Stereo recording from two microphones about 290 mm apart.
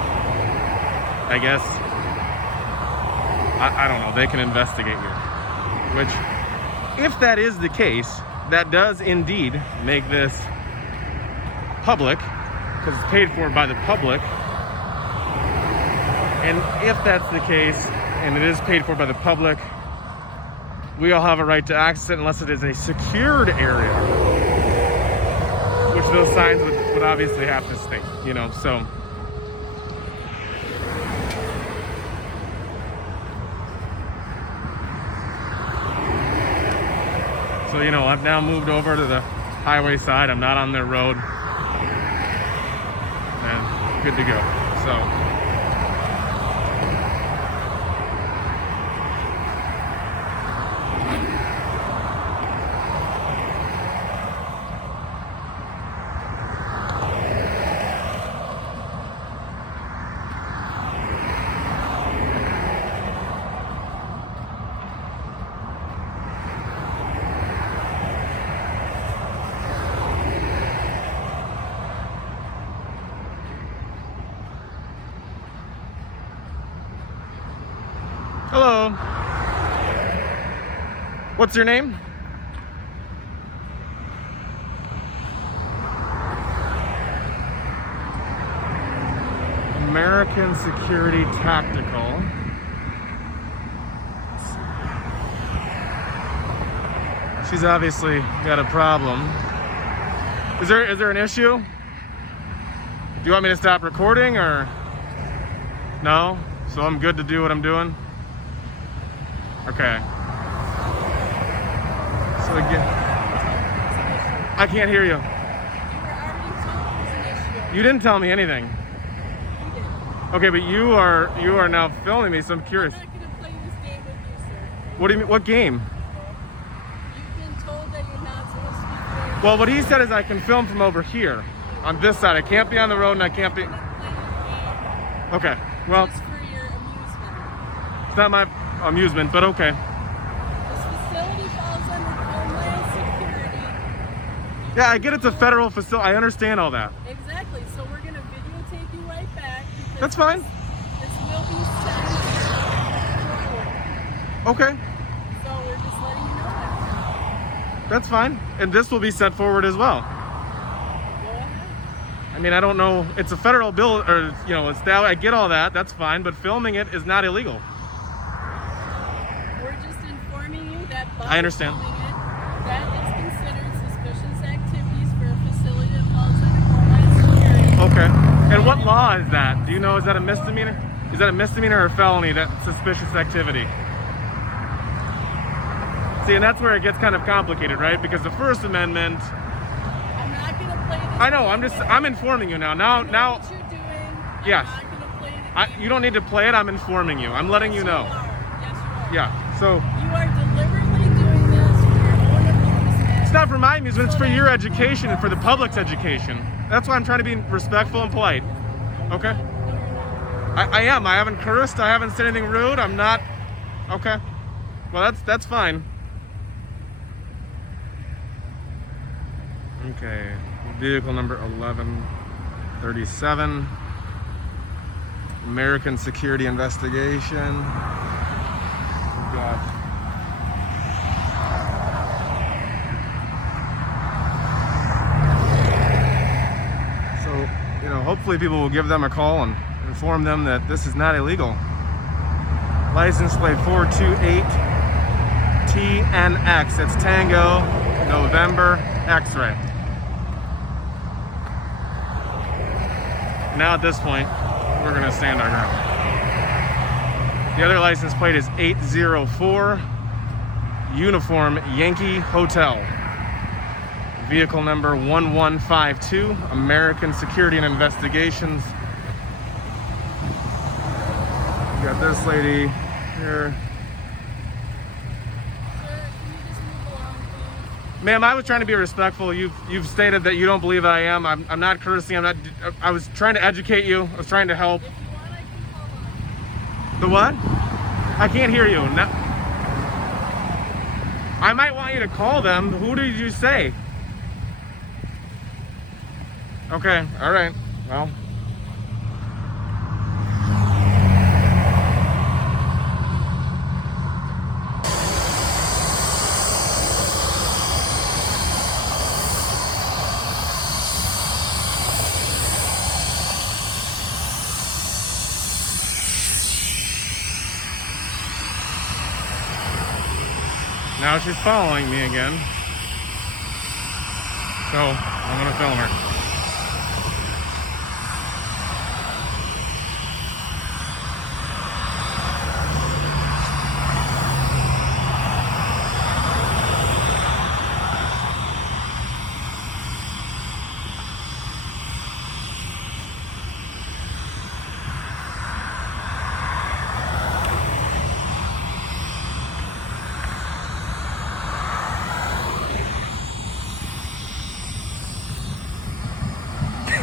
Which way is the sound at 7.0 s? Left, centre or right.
Centre.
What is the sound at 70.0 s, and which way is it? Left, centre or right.
Vehicle, right.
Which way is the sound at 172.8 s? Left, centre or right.
Right.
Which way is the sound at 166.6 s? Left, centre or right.
Centre.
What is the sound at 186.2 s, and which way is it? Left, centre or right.
Speech, centre.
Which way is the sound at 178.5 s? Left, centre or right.
Centre.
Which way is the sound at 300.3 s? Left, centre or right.
Centre.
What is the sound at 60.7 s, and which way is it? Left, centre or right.
Vehicle, right.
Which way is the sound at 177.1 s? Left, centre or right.
Centre.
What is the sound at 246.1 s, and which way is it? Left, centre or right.
Speech, centre.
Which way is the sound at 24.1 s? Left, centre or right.
Right.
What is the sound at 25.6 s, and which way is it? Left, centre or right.
Vehicle, centre.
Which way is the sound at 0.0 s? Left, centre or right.
Right.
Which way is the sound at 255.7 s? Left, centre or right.
Centre.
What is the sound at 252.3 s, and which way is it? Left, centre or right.
Vehicle, right.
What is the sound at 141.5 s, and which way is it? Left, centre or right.
Vehicle, centre.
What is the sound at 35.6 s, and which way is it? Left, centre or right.
Vehicle, centre.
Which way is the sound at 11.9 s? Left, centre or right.
Centre.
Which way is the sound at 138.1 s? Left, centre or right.
Centre.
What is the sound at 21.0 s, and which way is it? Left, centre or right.
Speech, centre.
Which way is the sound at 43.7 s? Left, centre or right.
Right.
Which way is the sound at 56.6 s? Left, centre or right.
Centre.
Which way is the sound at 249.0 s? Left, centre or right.
Centre.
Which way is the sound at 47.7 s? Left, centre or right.
Right.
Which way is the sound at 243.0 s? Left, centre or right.
Centre.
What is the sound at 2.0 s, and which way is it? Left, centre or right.
Vehicle, right.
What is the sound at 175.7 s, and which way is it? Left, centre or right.
Vehicle, centre.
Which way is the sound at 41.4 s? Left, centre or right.
Centre.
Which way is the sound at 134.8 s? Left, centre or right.
Right.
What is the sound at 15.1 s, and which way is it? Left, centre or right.
Vehicle, right.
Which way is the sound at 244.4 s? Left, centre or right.
Right.